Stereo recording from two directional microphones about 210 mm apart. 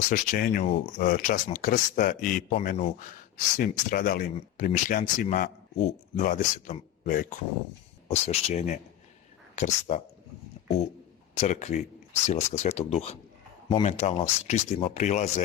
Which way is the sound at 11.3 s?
35° left (ahead or behind).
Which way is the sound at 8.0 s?
30° left (ahead or behind).